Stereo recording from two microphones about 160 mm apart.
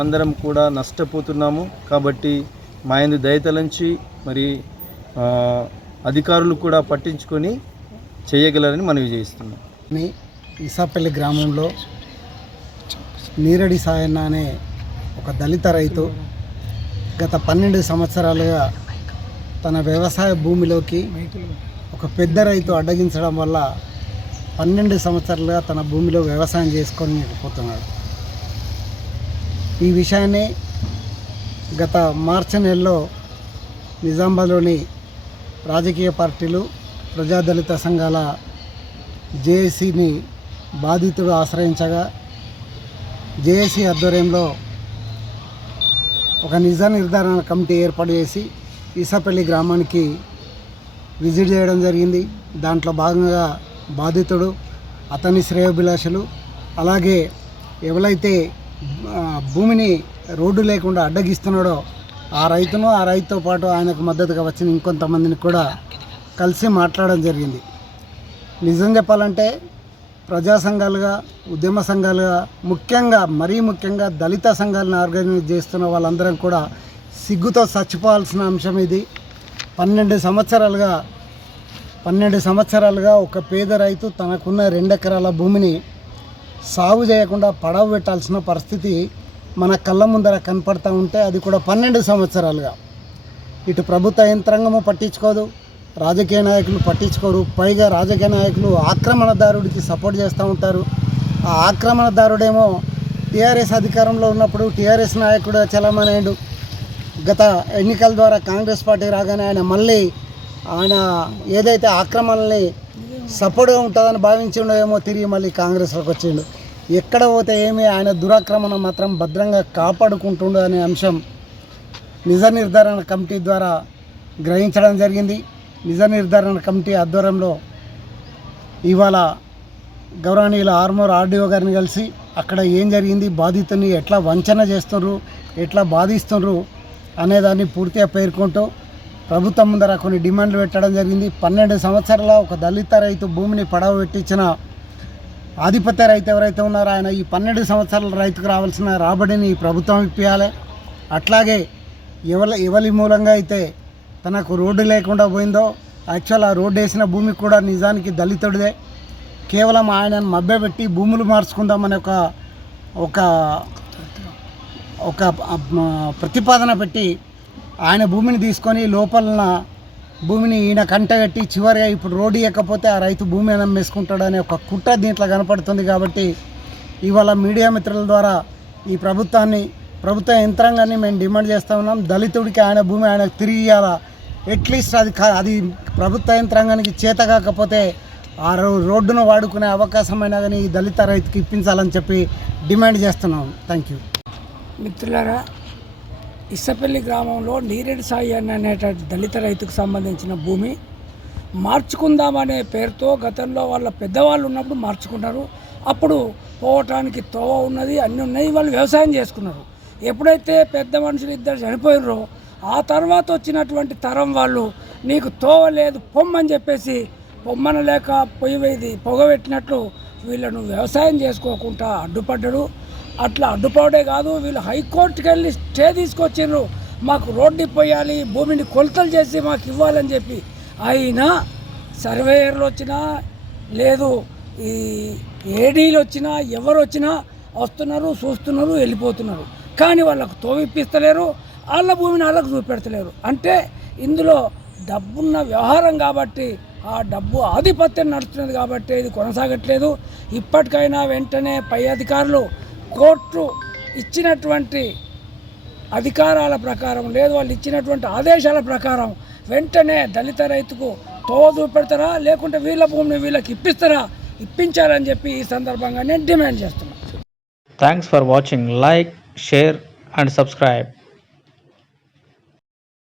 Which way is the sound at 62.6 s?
5° right (ahead or behind).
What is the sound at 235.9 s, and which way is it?
Speech, 20° right (ahead or behind).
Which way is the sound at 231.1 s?
20° right (ahead or behind).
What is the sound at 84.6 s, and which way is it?
Speech, 35° right (ahead or behind).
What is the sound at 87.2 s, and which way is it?
Speech, 20° right (ahead or behind).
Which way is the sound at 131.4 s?
30° right (ahead or behind).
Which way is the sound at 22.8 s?
20° right (ahead or behind).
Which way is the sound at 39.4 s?
25° right (ahead or behind).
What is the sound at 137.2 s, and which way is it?
A man's voice, 25° right (ahead or behind).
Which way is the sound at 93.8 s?
25° right (ahead or behind).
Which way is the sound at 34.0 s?
15° right (ahead or behind).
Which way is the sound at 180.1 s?
25° right (ahead or behind).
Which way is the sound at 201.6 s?
20° right (ahead or behind).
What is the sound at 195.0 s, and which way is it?
Speech, 15° right (ahead or behind).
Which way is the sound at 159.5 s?
25° right (ahead or behind).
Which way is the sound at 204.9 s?
25° right (ahead or behind).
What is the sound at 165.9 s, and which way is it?
Speech, 20° right (ahead or behind).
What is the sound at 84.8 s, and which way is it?
Speech, 20° right (ahead or behind).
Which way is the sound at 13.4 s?
20° right (ahead or behind).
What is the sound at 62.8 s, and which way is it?
Speech, 25° right (ahead or behind).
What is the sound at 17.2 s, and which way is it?
Speech, 20° right (ahead or behind).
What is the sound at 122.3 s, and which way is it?
Speech, 20° right (ahead or behind).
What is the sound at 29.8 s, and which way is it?
Speech, 15° right (ahead or behind).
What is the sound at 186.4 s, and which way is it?
Speech, 15° right (ahead or behind).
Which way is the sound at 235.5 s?
40° right (ahead or behind).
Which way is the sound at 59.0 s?
20° right (ahead or behind).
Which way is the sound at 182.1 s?
25° right (ahead or behind).